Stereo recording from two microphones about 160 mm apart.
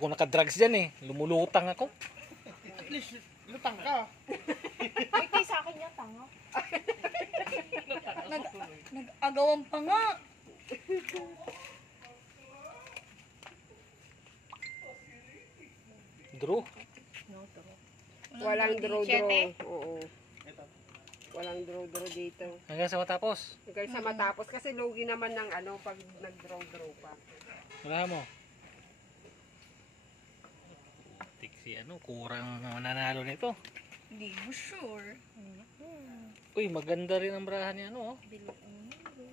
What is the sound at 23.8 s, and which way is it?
Speech, 20° left (ahead or behind).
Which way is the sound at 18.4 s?
15° left (ahead or behind).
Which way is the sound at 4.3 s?
10° left (ahead or behind).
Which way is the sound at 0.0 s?
30° right (ahead or behind).